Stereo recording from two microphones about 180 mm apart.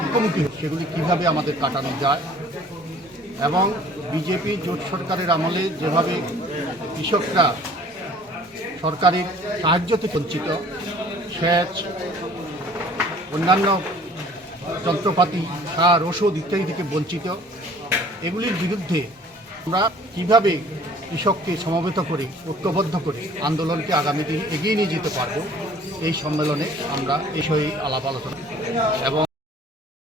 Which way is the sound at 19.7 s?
20° right (ahead or behind).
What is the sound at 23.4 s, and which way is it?
A man's voice, 25° right (ahead or behind).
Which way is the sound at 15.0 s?
25° right (ahead or behind).